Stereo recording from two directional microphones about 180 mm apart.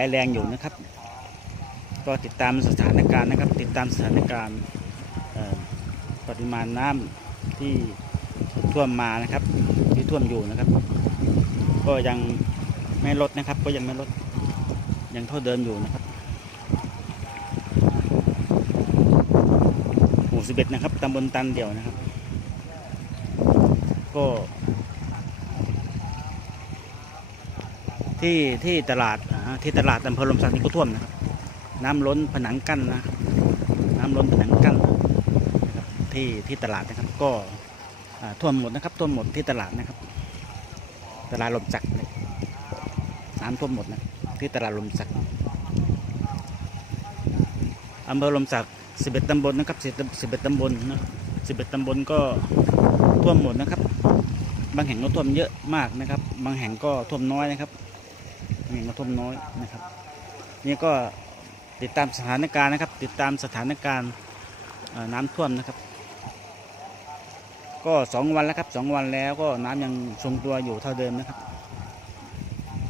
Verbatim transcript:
แรงอยู่นะครับก็ติดตามสถานการณ์นะครับติดตามสถานการณ์ปริมาณน้ำที่ท่วมมานะครับที่ท่วมอยู่นะครับก็ยังไม่ลดนะครับก็ยังไม่ลดยังเท่าเดิมอยู่นะครับหมู่สิบเอ็ดนะครับตำบลตันเดี่ยวนะครับก็ที่ที่ตลาดที่ตลาดอำเภอลมศักดิ์นี่ก็ท่วมนะครับน้ำล้นผนังกั้นนะน้ำล้นผนังกั้นนะครับที่ที่ตลาดนะครับก็ท่วมหมดนะครับท่วมหมดที่ตลาดนะครับตลาดลมศักดิ์น้ำท่วมหมดนะที่ตลาดลมศักดิ์อำเภอลมศักดิ์สิบเอ็ดตำบลนะครับสิบเอ็ดตำบลนะสิบเอ็ดตำบลก็ท่วมหมดนะครับบางแห่งก็ท่วมเยอะมากนะครับบางแห่งก็ท่วมน้อยนะครับบางแห่งก็ท่วมน้อยนะครับนี่ก็ติดตามสถานการณ์นะครับติดตามสถานการณ์น้ำท่วมนะครับก็สองวันแล้วครับสองวันแล้วก็น้ำยังทรงตัวอยู่เท่าเดิมนะครับ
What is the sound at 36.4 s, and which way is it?
Speech, 10° right (ahead or behind).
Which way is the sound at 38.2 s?
20° right (ahead or behind).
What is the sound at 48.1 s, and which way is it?
Speech, 10° right (ahead or behind).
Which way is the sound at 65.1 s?
5° right (ahead or behind).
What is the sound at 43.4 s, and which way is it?
Speech, 15° right (ahead or behind).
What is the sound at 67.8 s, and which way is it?
Speech, 15° right (ahead or behind).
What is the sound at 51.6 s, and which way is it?
Speech, 5° right (ahead or behind).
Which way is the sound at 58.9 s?
15° right (ahead or behind).